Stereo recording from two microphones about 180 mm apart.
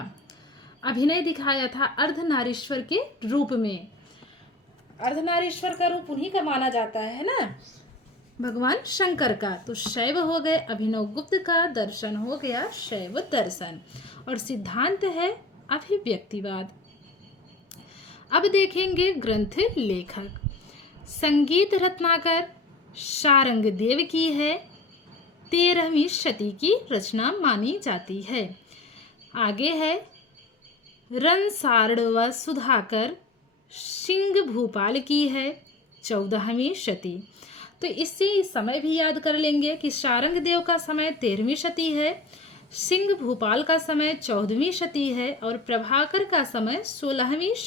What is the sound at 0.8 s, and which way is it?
Speech, 25° left (ahead or behind).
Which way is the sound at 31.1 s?
35° left (ahead or behind).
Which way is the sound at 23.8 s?
35° left (ahead or behind).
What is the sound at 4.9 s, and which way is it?
Speech, 30° left (ahead or behind).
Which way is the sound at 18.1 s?
35° left (ahead or behind).